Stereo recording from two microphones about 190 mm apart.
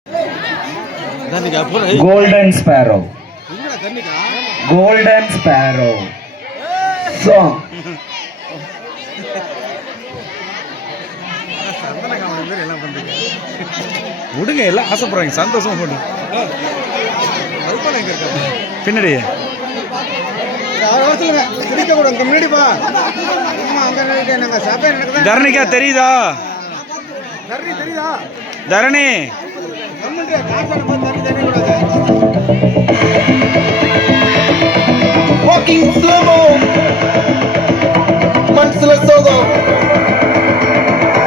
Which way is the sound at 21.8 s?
40° left (ahead or behind).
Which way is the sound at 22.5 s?
50° left (ahead or behind).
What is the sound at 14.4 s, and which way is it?
Speech, 15° left (ahead or behind).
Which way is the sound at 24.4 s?
50° left (ahead or behind).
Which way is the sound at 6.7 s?
10° right (ahead or behind).